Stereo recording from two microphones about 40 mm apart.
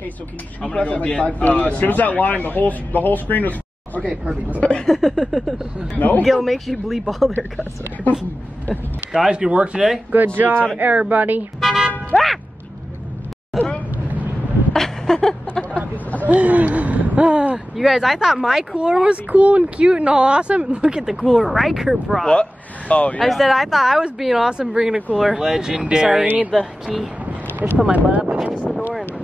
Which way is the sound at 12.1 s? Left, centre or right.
Right.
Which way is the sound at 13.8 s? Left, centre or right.
Right.